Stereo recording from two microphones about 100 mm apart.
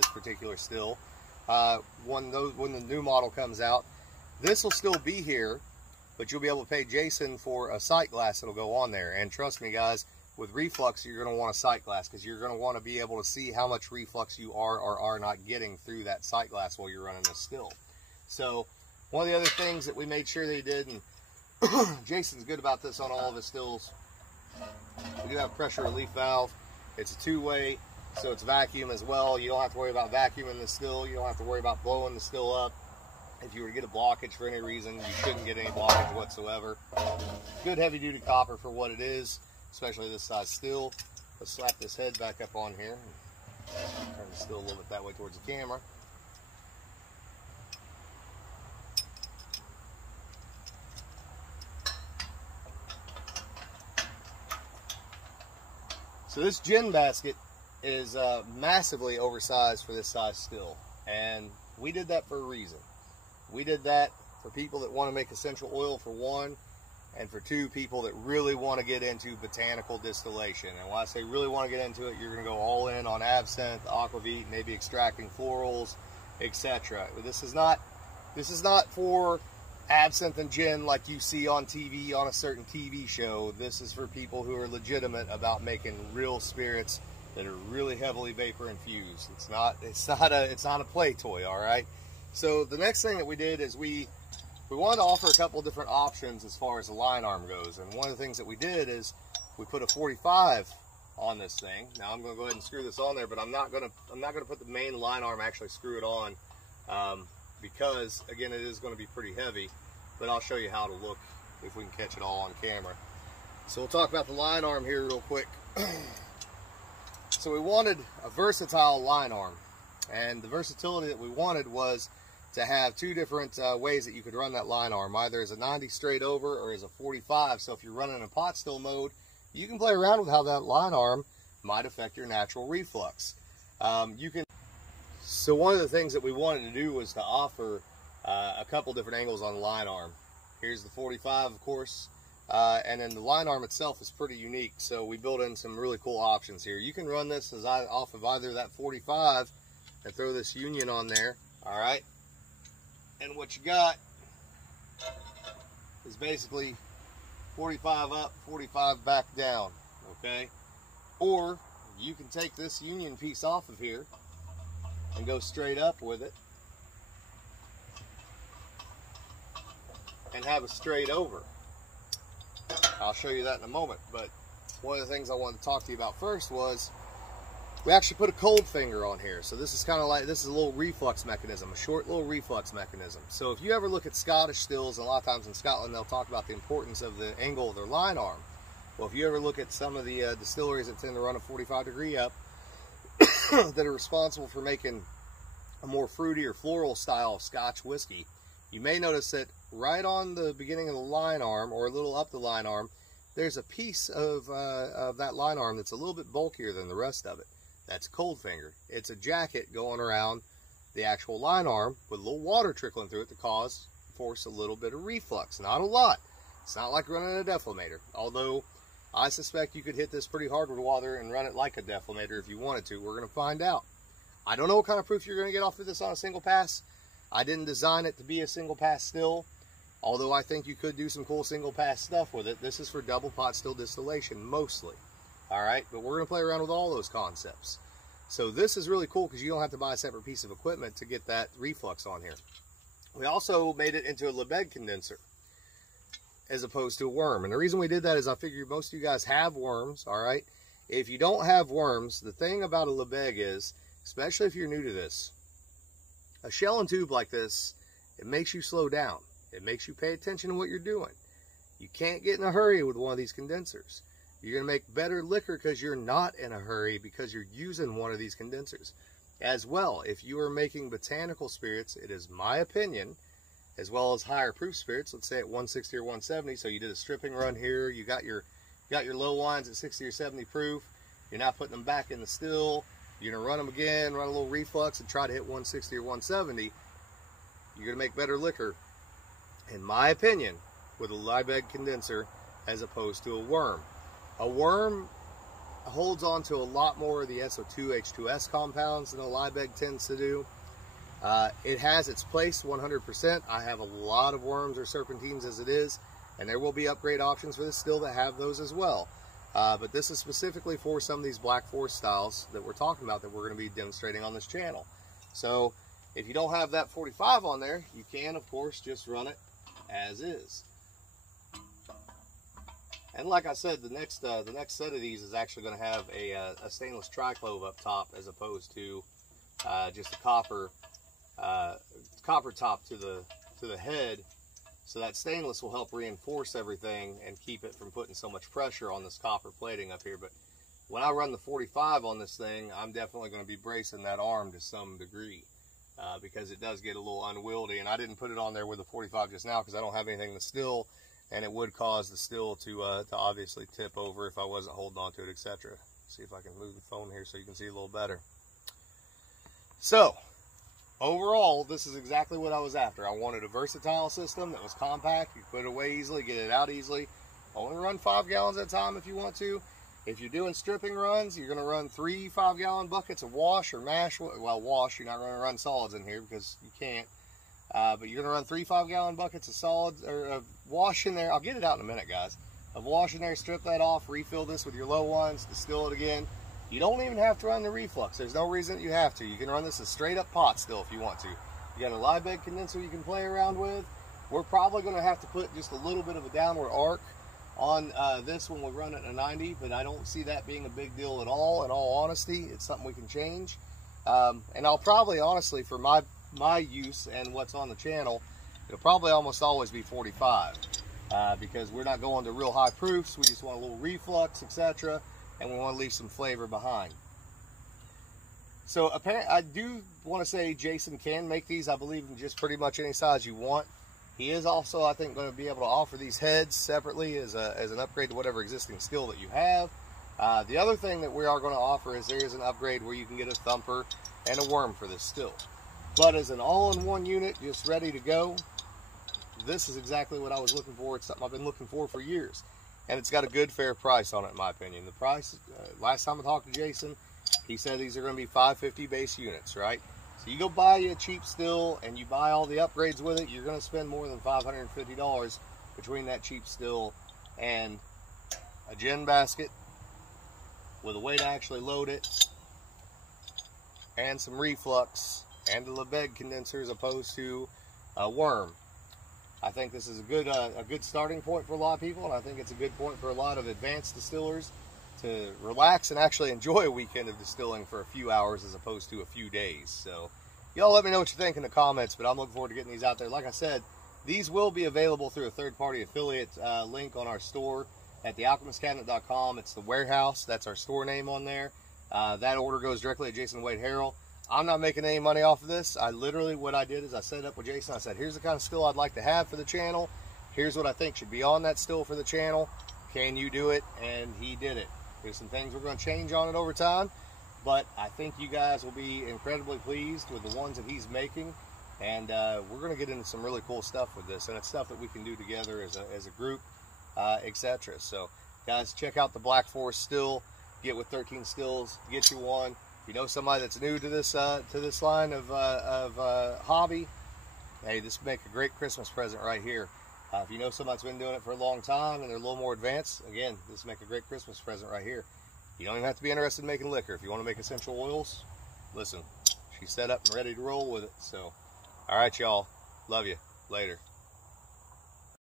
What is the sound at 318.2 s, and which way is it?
Speech, 45° left (ahead or behind).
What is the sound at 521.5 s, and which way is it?
Speech, 25° left (ahead or behind).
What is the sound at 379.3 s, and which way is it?
Speech, 20° left (ahead or behind).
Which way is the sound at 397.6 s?
40° left (ahead or behind).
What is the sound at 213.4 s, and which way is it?
Speech, 40° left (ahead or behind).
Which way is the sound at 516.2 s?
15° left (ahead or behind).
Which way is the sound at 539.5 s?
25° left (ahead or behind).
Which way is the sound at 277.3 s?
30° left (ahead or behind).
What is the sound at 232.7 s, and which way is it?
Speech, 35° left (ahead or behind).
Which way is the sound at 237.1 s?
35° left (ahead or behind).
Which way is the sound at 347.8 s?
35° left (ahead or behind).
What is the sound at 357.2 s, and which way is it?
Speech, 25° left (ahead or behind).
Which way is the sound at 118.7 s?
30° left (ahead or behind).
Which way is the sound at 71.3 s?
20° left (ahead or behind).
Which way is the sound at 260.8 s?
30° left (ahead or behind).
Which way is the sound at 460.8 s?
20° left (ahead or behind).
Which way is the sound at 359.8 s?
30° left (ahead or behind).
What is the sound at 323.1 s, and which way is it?
Speech, 5° left (ahead or behind).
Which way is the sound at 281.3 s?
35° left (ahead or behind).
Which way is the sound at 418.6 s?
25° left (ahead or behind).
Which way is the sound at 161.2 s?
45° left (ahead or behind).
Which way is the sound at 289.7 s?
35° left (ahead or behind).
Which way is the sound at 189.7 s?
30° left (ahead or behind).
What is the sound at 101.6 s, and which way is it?
Speech, 45° left (ahead or behind).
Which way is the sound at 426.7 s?
25° left (ahead or behind).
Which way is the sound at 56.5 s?
45° left (ahead or behind).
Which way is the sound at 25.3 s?
30° left (ahead or behind).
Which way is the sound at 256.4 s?
35° left (ahead or behind).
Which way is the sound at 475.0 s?
20° left (ahead or behind).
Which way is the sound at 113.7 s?
15° left (ahead or behind).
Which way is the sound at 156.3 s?
45° left (ahead or behind).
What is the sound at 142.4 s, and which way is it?
Speech, 40° left (ahead or behind).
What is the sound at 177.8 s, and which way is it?
Speech, 45° left (ahead or behind).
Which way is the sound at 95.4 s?
35° left (ahead or behind).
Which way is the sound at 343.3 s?
45° left (ahead or behind).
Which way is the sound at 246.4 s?
35° left (ahead or behind).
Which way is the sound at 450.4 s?
20° left (ahead or behind).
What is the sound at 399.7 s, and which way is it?
Speech, 40° left (ahead or behind).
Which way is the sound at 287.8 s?
30° left (ahead or behind).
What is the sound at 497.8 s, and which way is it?
Speech, 20° left (ahead or behind).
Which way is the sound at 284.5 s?
40° left (ahead or behind).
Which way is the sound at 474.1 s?
20° left (ahead or behind).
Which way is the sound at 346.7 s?
5° left (ahead or behind).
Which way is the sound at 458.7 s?
20° left (ahead or behind).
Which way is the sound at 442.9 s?
25° left (ahead or behind).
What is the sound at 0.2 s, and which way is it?
Speech, 30° left (ahead or behind).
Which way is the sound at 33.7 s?
35° left (ahead or behind).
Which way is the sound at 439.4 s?
25° left (ahead or behind).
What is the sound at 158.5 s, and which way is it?
Speech, 45° left (ahead or behind).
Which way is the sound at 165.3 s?
45° left (ahead or behind).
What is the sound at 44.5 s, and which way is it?
Speech, 40° left (ahead or behind).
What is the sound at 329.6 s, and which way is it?
Speech, centre (ahead or behind).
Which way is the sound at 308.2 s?
30° left (ahead or behind).